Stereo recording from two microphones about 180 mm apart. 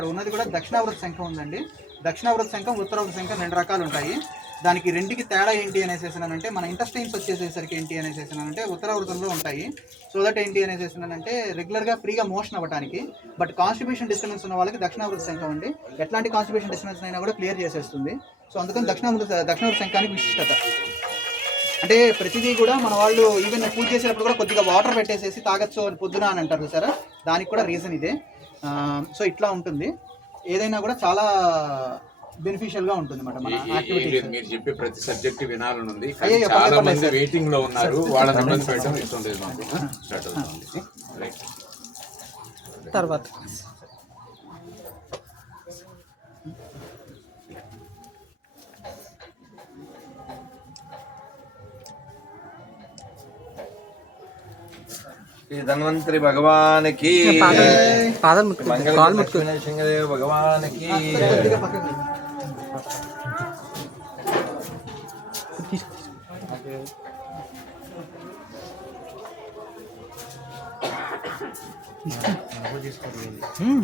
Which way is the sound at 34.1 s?
20° left (ahead or behind).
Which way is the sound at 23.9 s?
Centre (ahead or behind).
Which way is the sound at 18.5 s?
20° left (ahead or behind).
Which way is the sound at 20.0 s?
50° right (ahead or behind).